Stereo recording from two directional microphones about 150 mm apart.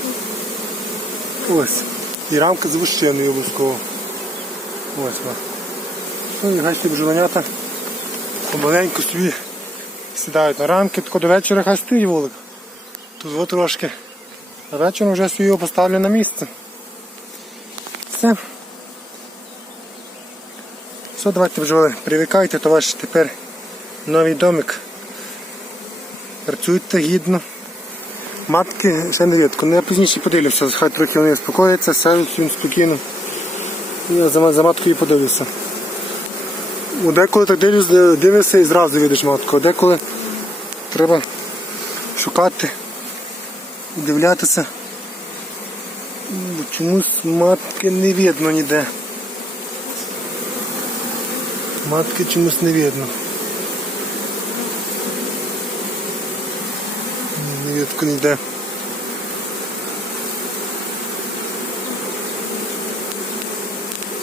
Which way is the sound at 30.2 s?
50° left (ahead or behind).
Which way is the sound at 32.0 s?
40° left (ahead or behind).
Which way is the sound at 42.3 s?
Centre (ahead or behind).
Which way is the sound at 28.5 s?
15° left (ahead or behind).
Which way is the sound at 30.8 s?
20° left (ahead or behind).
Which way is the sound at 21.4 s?
10° left (ahead or behind).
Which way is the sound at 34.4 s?
25° left (ahead or behind).